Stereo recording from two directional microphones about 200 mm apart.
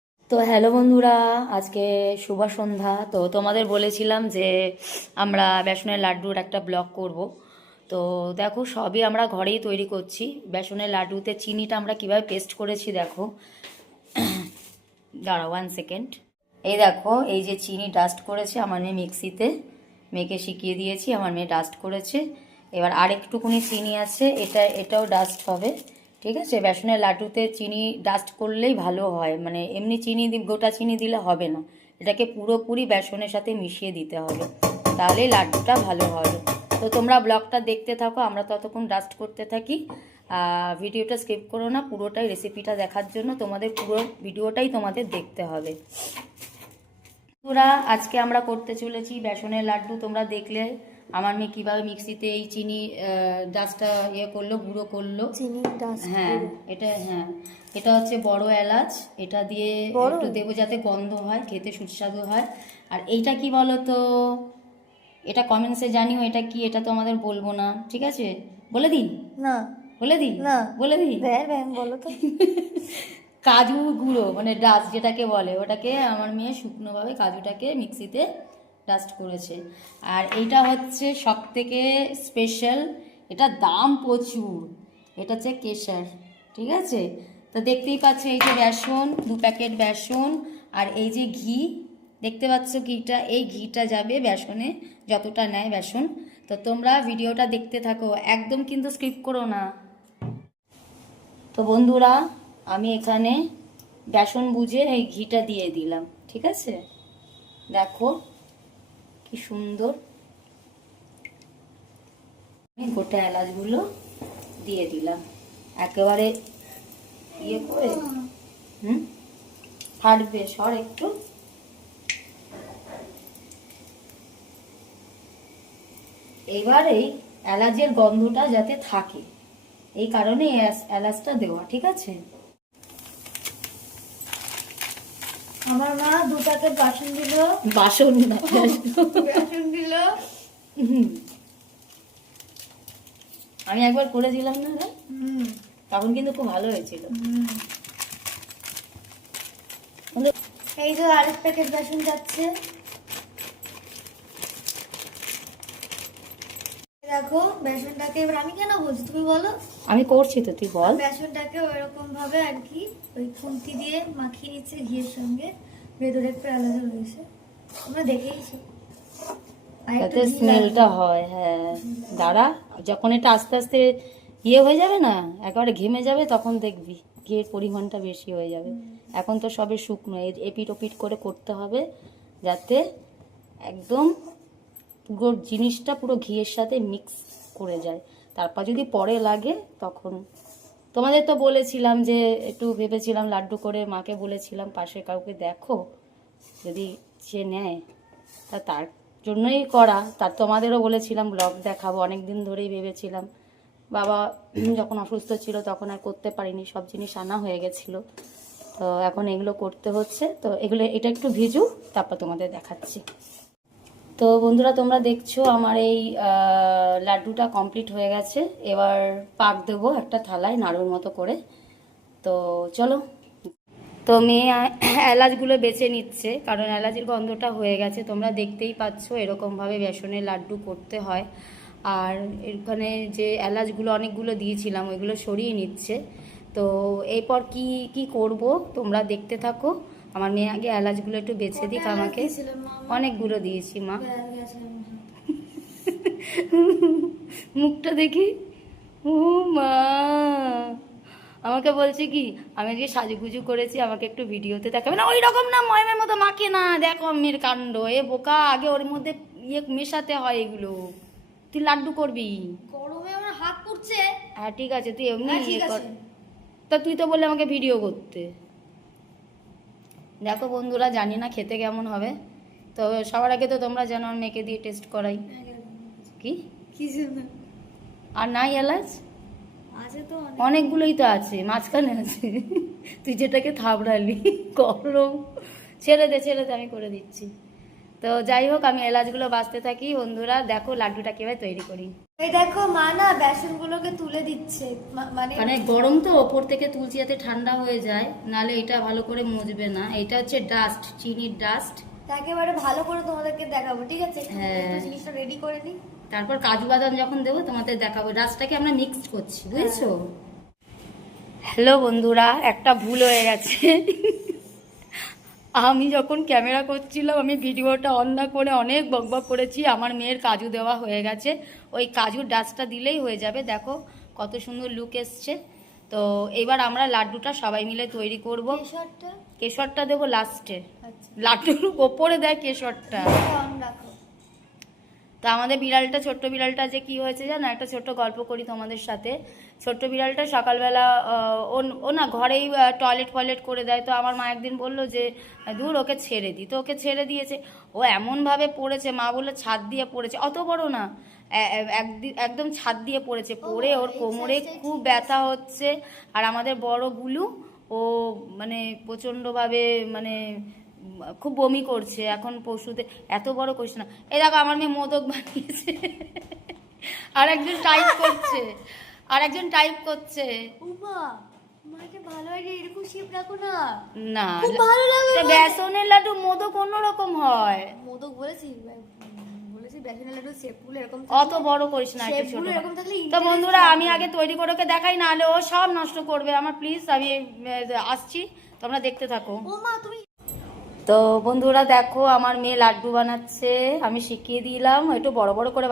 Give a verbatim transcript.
তো হ্যালো বন্ধুরা, আজকে শুভ সন্ধ্যা। তো তোমাদের বলেছিলাম যে আমরা বেসনের লাড্ডুর একটা ব্লগ করব। তো দেখো, সবই আমরা ঘরেই তৈরি করছি। বেসনের লাড্ডুতে চিনিটা আমরা কিভাবে পেস্ট করেছি দেখো। দাঁড়াও ওয়ান সেকেন্ড। এই দেখো, এই যে চিনি ডাস্ট করেছে আমার মেয়ে মিক্সিতে, মেয়েকে শিখিয়ে দিয়েছি, আমার মেয়ে ডাস্ট করেছে। এবার আরেকটুকুনি চিনি আছে, এটা এটাও ডাস্ট হবে। ঠিক আছে, বেসনের লাড্ডুতে চিনি ডাস্ট করলেই ভালো হয়, মানে এমনি চিনি গোটা চিনি দিলে হবে না, এটাকে পুরোপুরি বেসনের সাথে মিশিয়ে দিতে হবে, তাহলেই লাড্ডুটা ভালো হবে। তো তোমরা ব্লগটা দেখতে থাকো, আমরা ততক্ষণ ডাস্ট করতে থাকি। ভিডিওটা স্কিপ করো না, পুরোটাই রেসিপিটা দেখার জন্য তোমাদের পুরো ভিডিওটাই তোমাদের দেখতে হবে। পুরা আজকে আমরা করতে চলেছি বেসনের লাড্ডু। তোমরা দেখলে আমার মেয়ে কীভাবে মিক্সিতে এই চিনি ডাস্টটা ইয়ে করলো, গুঁড়ো করলো চিনি ডাস্ট। হ্যাঁ এটা হ্যাঁ এটা হচ্ছে বড় এলাচ, এটা দিয়ে একটু দেবো যাতে গন্ধ হয়, খেতে সুস্বাদু হয়। আর এইটা কি বলো তো, এটা কমেন্টসে জানিও এটা কি, এটা তো আমাদের বলবো না। ঠিক আছে, বলে দিই না, বলে দিই না, বলে দিই বলো তো। কাজু গুঁড়ো মানে ডাস্ট যেটাকে বলে, ওটাকে আমার মেয়ে শুকনোভাবে কাজুটাকে মিক্সিতে ডাস্ট করেছে। আর এইটা হচ্ছে সব থেকে স্পেশাল, এটা দাম প্রচুর, এটা হচ্ছে কেশর। ঠিক আছে, তো দেখতেই পাচ্ছ এই যে বেসন, দু প্যাকেট বেসন, আর এই যে ঘি দেখতে পাচ্ছ ঘিটা, এই ঘিটা যাবে বেসনে, যতটা নেয় বেসন। তো তোমরা ভিডিওটা দেখতে থাকো, একদম কিন্তু স্কিপ করো না। তো বন্ধুরা, আমি এখানে বেসন বুঝে এই ঘিটা দিয়ে দিলাম। ঠিক আছে, দেখো কি সুন্দর, গোটা এলাচগুলো দিয়ে দিলাম একেবারে ইয়ে করে। হুম ফাটবে, সর একটু। এবার এই এলাচের গন্ধটা যাতে থাকে, এই কারণে এলাচটা দেওয়া। ঠিক আছে, আমার মা দু প্যাকেট বাসন দিল, বাসন না বাসন দিল। আমি একবার করেছিলাম না, তখন কিন্তু খুব ভালো হয়েছিল। এই যে আরেক প্যাকেট বাসন যাচ্ছে, দেখো বেসনটাকে। এবার আমি কেন বলছি তুমি বলো, আমি করছি তো, তুই বল। বেসনটাকে ওইরকম ভাবে আর কি ওই খুন্তি দিয়ে মাখিয়ে নিচ্ছে ঘিয়ের সঙ্গে, ভেতরে একটু আলাদা রয়েছে, তোমরা দেখেইছো, যাতে স্মেলটা হয়। হ্যাঁ দাঁড়া, যখন এটা আস্তে আস্তে ইয়ে হয়ে যাবে না, একেবারে ঘেমে যাবে, তখন দেখবি ঘিয়ের পরিমাণটা বেশি হয়ে যাবে। এখন তো সবে শুকনো, এপিট ওপিট করে করতে হবে, যাতে একদম পুরো জিনিসটা পুরো ঘিয়ের সাথে মিক্স করে যায়। তারপর যদি পরে লাগে তখন, তোমাদের তো বলেছিলাম যে একটু ভেবেছিলাম লাড্ডু করে, মাকে বলেছিলাম পাশে কাউকে দেখো যদি সে নেয়, তা তার জন্যই করা। তার তোমাদেরও বলেছিলাম ব্লগ দেখাবো, অনেক দিন ধরেই ভেবেছিলাম বাবা যখন অসুস্থ ছিল তখন আর করতে পারিনি, সব জিনিস আনা হয়ে গেছিলো, তো এখন এগুলো করতে হচ্ছে। তো এগুলো এটা একটু ভিজু, তারপর তোমাদের দেখাচ্ছি। তো বন্ধুরা তোমরা দেখছো আমার এই লাড্ডুটা কমপ্লিট হয়ে গেছে। এবার পাক দেবো একটা থালায় নাড়ুর মতো করে। তো চলো, তো মেয়ে এলাচগুলো বেছে নিচ্ছে, কারণ এলাচের গন্ধটা হয়ে গেছে। তোমরা দেখতেই পাচ্ছ এরকমভাবে বেসনের লাড্ডু করতে হয়। আর এখানে যে এলাচগুলো অনেকগুলো দিয়েছিলাম ওইগুলো সরিয়ে নিচ্ছে। তো এরপর কি কি করব তোমরা দেখতে থাকো। আমার মেয়ে আগে এলাচগুলো একটু বেছে দিক আমাকে। অনেকগুলো দিয়েছি মা, মুখটা দেখি। ও মা, আমাকে বলছে কি আমি আজকে সাজুগুজু করেছি, আমাকে একটু ভিডিওতে দেখাবে না। ওই রকম না, ময়মের মতো মাকে না, দেখো মেয়ের কাণ্ড। এ বোকা, আগে ওর মধ্যে ইয়ে মেশাতে হয় এগুলো। তুই লাড্ডু করবি? গরমে আমার হাত পুড়ছে। হ্যাঁ ঠিক আছে, তুই এমনি ইয়ে কর। তা তুই তো বললে আমাকে ভিডিও করতে। দেখো বন্ধুরা, জানি না খেতে কেমন হবে। তো সবার আগে তো তোমরা জানো আমার মেয়েকে দিয়ে টেস্ট করাই। কি আর নাই এলাচ আছে তো অনেকগুলোই তো আছে, মাঝখানে আছে। তুই যেটাকে থাবড়ালি গরম, ছেড়ে দে ছেড়ে দে, আমি করে দিচ্ছি। তো যাই হোক, আমি এলাচগুলো বাঁচতে থাকি। বন্ধুরা দেখো লাড্ডুটা কিভাবে তৈরি করি। এই দেখো মা না বেসনগুলোকে তুলে দিচ্ছে, মানে মানে গরম তো ওপর থেকে তুলছি যাতে ঠান্ডা হয়ে যায়, নালে এটা ভালো করে মুছবে না। এটা হচ্ছে ডাস্ট, চিনির ডাস্ট। একেবারে ভালো করে তোমাদেরকে দেখাবো, ঠিক আছে? হ্যাঁ, জিনিসটা রেডি করে নিই, তারপর কাজু বাদাম যখন দেবো তোমাদের দেখাবো। ডাস্টটাকে আমরা মিক্স করছি, বুঝেছো? হ্যালো বন্ধুরা, একটা ভুল হয়ে গেছে। আমি যখন ক্যামেরা করছিলাম আমি ভিডিওটা অন না করে অনেক বকবক করেছি। আমার মেয়ের কাজু দেওয়া হয়ে গেছে, ওই কাজুর ডাস্টটা দিলেই হয়ে যাবে। দেখো কত সুন্দর লুক এসছে। তো এবার আমরা লাড্ডুটা সবাই মিলে তৈরি করব। কেশরটা কেশরটা দেবো লাস্টে। লাড্ডুর ওপরে দেয় কেশরটা। তো আমাদের বিড়ালটা, ছোট্ট বিড়ালটা যে কি হয়েছে জানো, একটা ছোট্ট গল্প করি তোমাদের সাথে। ছোট্ট বিড়ালটা সকালবেলা ও না ঘরেই টয়লেট ফয়লেট করে দেয়। তো আমার মা একদিন বললো যে দূর ওকে ছেড়ে দিই। তো ওকে ছেড়ে দিয়েছে, ও এমনভাবে পড়েছে, মা বললো ছাদ দিয়ে পড়েছে, অত বড় না, একদম ছাদ দিয়ে পড়েছে। পড়ে ওর কোমরে খুব ব্যথা হচ্ছে। আর আমাদের বড় গুলু ও মানে প্রচণ্ডভাবে মানে খুব বমি করছে। এখন পশুতে এত বড় করছে না। এই দেখো আমার মেয়ে মোদক বানিয়েছে, আর একজন টাইপ করছে, আর একজন টাইপ করছে। না বেসনের লাড্ডু মোদক অন্যরকম হয়। মোদক বলেছি অত বড় করিস না, একটু ছোট। তো বন্ধুরা আমি আগে তৈরি করে ওকে দেখাই, না হলে ও সব নষ্ট করবে আমার। প্লিজ আমি আসছি, তোমরা দেখতে থাকো। তো বন্ধুরা দেখো আমার মেয়ে লাড্ডু বানাচ্ছে, আমি শিখিয়ে দিলাম। একটু বড় বড় করে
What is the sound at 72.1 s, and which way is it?
A woman's voice, 35° left (ahead or behind).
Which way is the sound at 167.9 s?
45° right (ahead or behind).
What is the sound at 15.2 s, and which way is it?
A woman's voice, 10° left (ahead or behind).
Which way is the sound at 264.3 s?
5° right (ahead or behind).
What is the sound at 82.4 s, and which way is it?
A woman's voice, 35° left (ahead or behind).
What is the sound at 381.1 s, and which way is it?
A woman's voice, 10° left (ahead or behind).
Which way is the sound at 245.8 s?
5° left (ahead or behind).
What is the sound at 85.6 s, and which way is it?
A woman's voice, 20° left (ahead or behind).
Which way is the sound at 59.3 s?
40° left (ahead or behind).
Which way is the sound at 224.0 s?
10° left (ahead or behind).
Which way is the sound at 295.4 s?
50° left (ahead or behind).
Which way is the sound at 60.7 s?
45° left (ahead or behind).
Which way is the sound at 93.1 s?
40° left (ahead or behind).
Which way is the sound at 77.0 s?
40° left (ahead or behind).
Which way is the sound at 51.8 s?
45° left (ahead or behind).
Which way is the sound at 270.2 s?
Centre (ahead or behind).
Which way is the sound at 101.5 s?
30° right (ahead or behind).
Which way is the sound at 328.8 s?
25° left (ahead or behind).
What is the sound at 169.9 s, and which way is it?
A woman's voice, 25° right (ahead or behind).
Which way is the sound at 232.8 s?
5° left (ahead or behind).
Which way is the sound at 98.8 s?
Centre (ahead or behind).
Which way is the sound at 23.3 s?
10° left (ahead or behind).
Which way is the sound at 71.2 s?
5° left (ahead or behind).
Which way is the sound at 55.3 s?
10° right (ahead or behind).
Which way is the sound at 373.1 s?
15° left (ahead or behind).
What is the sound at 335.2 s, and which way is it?
A woman's voice, 5° left (ahead or behind).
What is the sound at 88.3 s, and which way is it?
A woman's voice, 50° left (ahead or behind).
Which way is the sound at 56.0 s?
45° left (ahead or behind).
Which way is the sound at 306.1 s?
50° left (ahead or behind).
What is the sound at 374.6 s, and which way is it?
A woman's voice, 20° left (ahead or behind).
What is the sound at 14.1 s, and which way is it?
Throat clearing, 20° left (ahead or behind).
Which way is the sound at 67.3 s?
30° left (ahead or behind).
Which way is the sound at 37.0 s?
10° left (ahead or behind).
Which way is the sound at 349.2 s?
5° left (ahead or behind).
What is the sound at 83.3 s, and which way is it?
A woman's voice, 20° left (ahead or behind).